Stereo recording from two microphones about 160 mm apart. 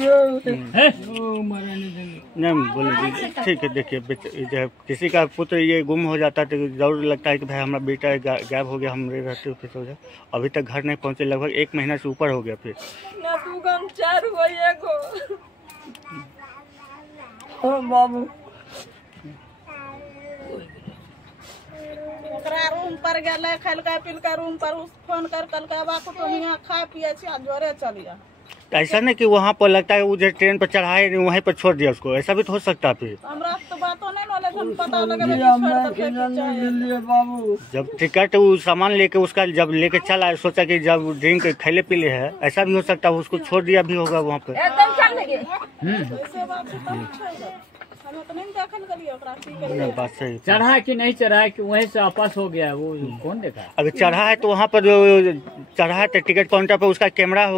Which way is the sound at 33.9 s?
35° right (ahead or behind).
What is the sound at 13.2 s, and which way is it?
Speech, 30° right (ahead or behind).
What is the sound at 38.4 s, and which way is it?
A man's voice, centre (ahead or behind).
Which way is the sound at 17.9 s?
20° right (ahead or behind).